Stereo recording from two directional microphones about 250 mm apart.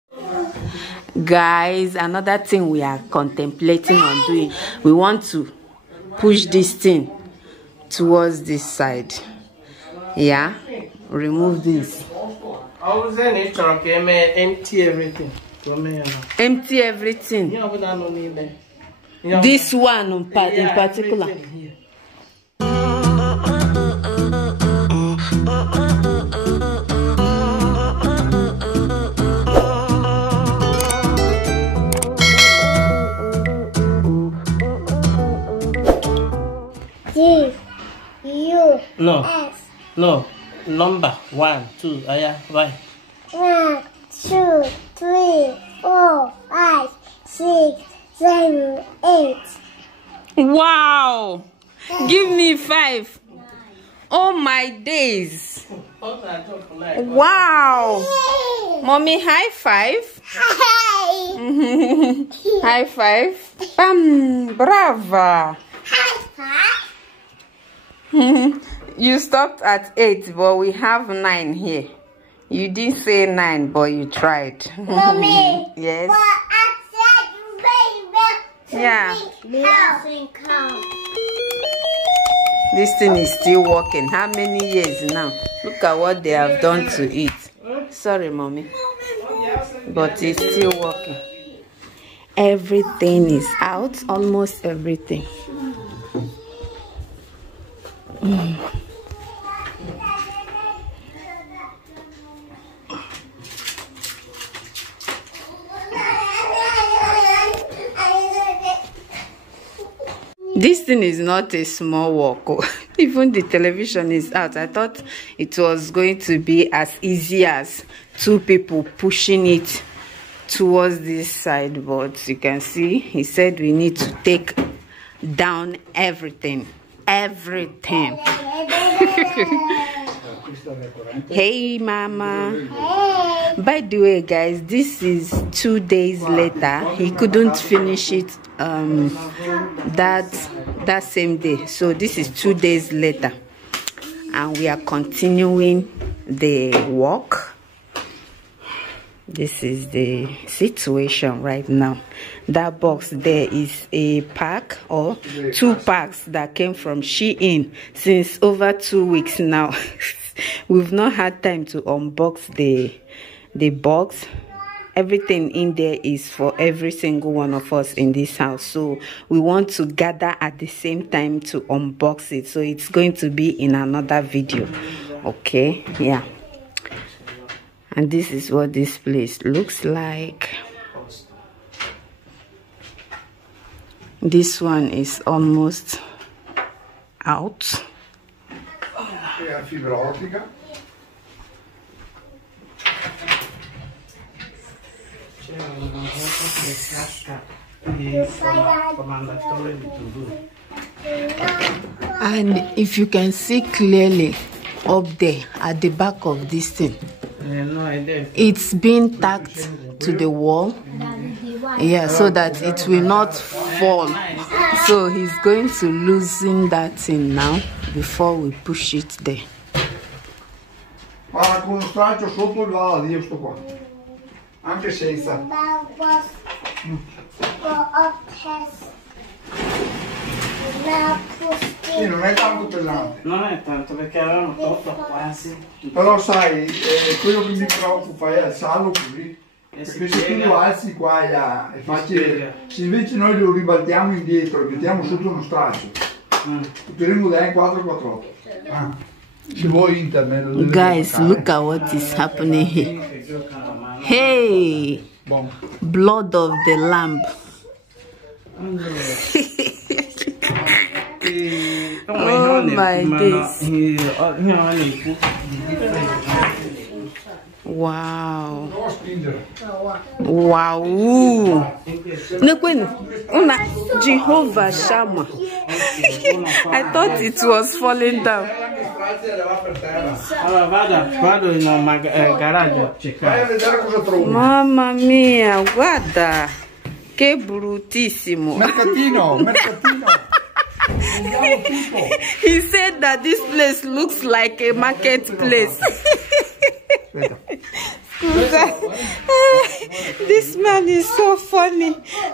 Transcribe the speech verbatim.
Guys, another thing we are contemplating on doing, we want to push this thing towards this side. Yeah, remove this. Empty everything. Empty everything. This one in particular. G U no S no number one two aya why one two three four five six seven eight. Wow, give me five. Oh my days. Wow. Mommy, high five. Hi. High five. Bam, brava. You stopped at eight, but we have nine here. You didn't say nine, but you tried. Mommy. Yes. But I said baby. Yeah. Count. This thing is still working. How many years now? Look at what they have done to it. Sorry, mommy. But it's still working. Everything is out. Almost everything. Mm. This thing is not a small work. Even the television is out. I thought it was going to be as easy as two people pushing it towards this side, but you can see he said we need to take down everything. Everything. Hey mama. Hey. By the way guys, this is two days later. He couldn't finish it um that that same day, so this is two days later and we are continuing the work. This is the situation right now. That box there is a pack or two packs that came from Shein since over two weeks now. We've not had time to unbox the the box. Everything in there is for every single one of us in this house, so we want to gather at the same time to unbox it, so it's going to be in another video. Okay, yeah. And this is what this place looks like. This one is almost out. And if you can see clearly up there at the back of this thing, it's been tacked to the wall, yeah, so that it will not fall. So he's going to loosen that thing now before we push it there. Anche senza. Sì, non è tanto pesante. Non è tanto perché avevano tolto quasi. Però sai, eh, quello che mi preoccupa è alzarlo così. Eh, perché se tu lo alzi qua è facile. Se invece noi lo ribaltiamo indietro e mettiamo sotto uno straccio, mm. potremmo dare in quattro quattro otto. Ah. Se vuoi internet. Guys, look at what is happening here. Hey, blood of the lamb. Oh my days. Wow. Wow. Jehovah Shammah. I thought it was falling down. Allora vado, vado in un eh, garage a cercare. Mamma mia, guarda che bruttissimo. Mercatino, mercatino. He said that this place looks like a marketplace. This man is so funny.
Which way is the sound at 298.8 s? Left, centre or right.
Centre.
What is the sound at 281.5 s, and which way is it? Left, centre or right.
Speech, right.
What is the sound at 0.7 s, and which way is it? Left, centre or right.
A woman's voice, centre.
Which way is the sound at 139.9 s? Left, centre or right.
Centre.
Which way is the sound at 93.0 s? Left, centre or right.
Centre.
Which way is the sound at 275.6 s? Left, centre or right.
Centre.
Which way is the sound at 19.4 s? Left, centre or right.
Left.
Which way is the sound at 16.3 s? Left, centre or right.
Centre.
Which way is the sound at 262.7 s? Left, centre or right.
Centre.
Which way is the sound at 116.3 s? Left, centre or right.
Centre.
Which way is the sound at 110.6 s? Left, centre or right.
Centre.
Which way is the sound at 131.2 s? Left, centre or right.
Centre.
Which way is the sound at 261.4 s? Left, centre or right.
Centre.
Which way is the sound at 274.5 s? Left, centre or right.
Right.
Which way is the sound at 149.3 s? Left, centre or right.
Centre.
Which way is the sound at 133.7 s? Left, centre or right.
Centre.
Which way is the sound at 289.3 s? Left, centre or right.
Centre.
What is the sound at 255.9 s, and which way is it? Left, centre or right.
Speech, centre.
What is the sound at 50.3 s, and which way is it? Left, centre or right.
A woman's voice, centre.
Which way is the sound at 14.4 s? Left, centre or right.
Left.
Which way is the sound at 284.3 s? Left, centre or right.
Centre.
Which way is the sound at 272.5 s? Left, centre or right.
Centre.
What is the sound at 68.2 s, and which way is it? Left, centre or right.
A woman's voice, centre.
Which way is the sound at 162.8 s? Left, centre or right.
Centre.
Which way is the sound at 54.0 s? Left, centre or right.
Centre.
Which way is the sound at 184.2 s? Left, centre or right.
Centre.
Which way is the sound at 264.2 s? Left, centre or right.
Right.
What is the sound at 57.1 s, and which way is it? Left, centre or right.
A woman's voice, centre.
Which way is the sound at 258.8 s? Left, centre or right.
Centre.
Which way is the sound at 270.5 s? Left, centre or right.
Centre.